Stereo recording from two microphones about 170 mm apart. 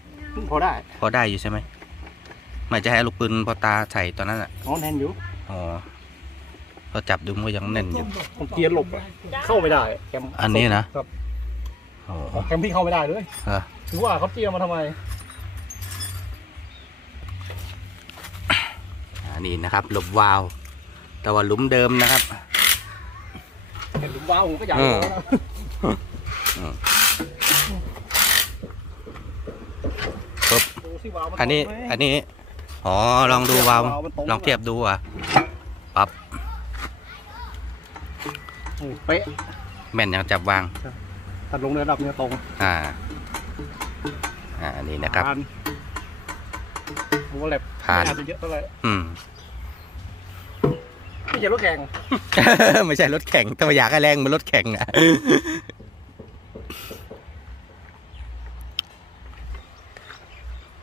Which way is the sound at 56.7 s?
45° right (ahead or behind).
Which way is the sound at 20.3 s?
25° left (ahead or behind).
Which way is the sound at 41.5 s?
15° left (ahead or behind).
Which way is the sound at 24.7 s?
15° right (ahead or behind).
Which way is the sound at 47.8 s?
20° right (ahead or behind).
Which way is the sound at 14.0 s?
10° left (ahead or behind).